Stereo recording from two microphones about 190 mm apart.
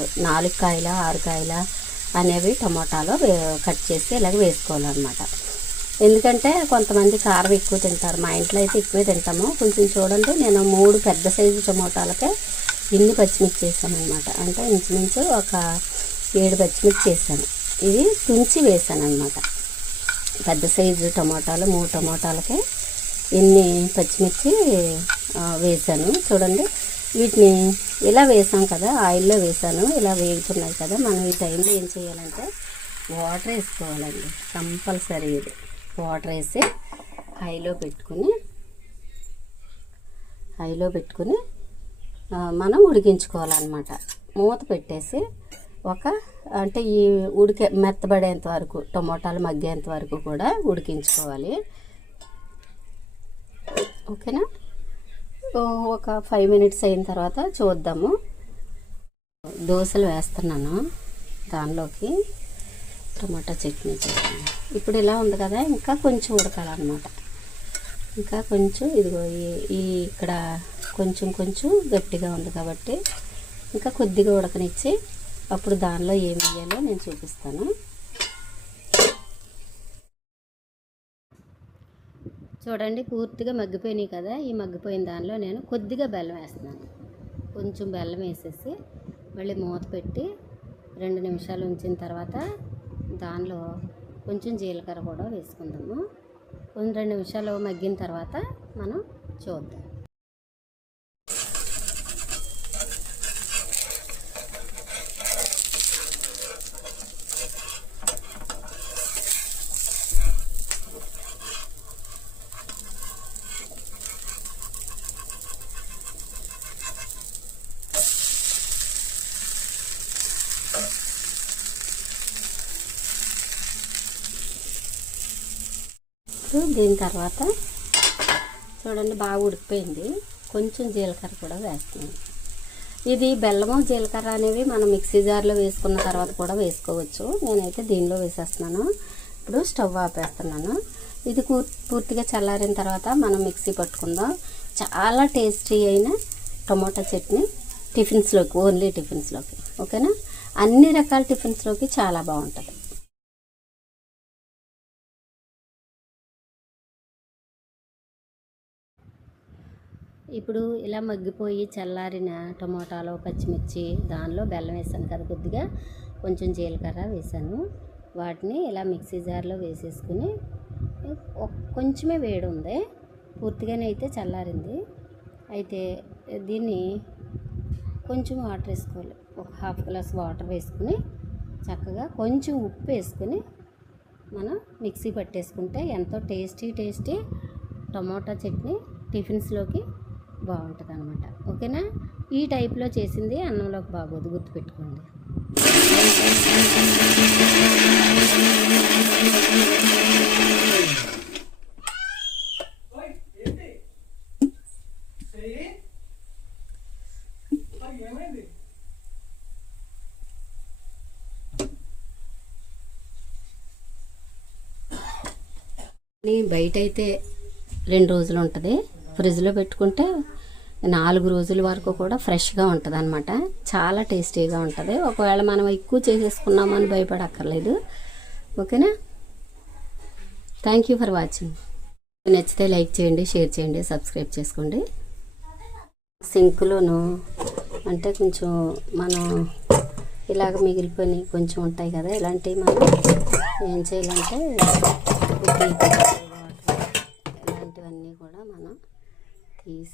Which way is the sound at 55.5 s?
15° left (ahead or behind).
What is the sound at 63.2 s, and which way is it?
Stir, centre (ahead or behind).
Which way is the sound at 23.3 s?
10° right (ahead or behind).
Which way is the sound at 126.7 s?
10° left (ahead or behind).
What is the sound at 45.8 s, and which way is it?
Speech, 10° right (ahead or behind).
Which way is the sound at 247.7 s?
5° left (ahead or behind).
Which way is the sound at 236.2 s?
5° left (ahead or behind).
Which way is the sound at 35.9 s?
20° right (ahead or behind).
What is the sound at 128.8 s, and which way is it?
Speech, 5° left (ahead or behind).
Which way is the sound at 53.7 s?
5° right (ahead or behind).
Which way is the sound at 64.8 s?
10° left (ahead or behind).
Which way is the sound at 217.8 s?
25° right (ahead or behind).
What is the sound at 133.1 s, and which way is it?
Speech, 5° left (ahead or behind).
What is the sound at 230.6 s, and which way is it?
A woman's voice, 20° right (ahead or behind).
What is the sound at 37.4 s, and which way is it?
Speech, 5° right (ahead or behind).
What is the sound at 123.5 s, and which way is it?
Frying, 20° right (ahead or behind).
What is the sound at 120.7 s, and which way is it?
Frying, 15° right (ahead or behind).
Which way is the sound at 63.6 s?
5° left (ahead or behind).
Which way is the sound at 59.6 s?
5° left (ahead or behind).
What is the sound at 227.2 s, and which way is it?
A woman's voice, 25° right (ahead or behind).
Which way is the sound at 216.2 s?
35° right (ahead or behind).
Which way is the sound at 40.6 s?
10° right (ahead or behind).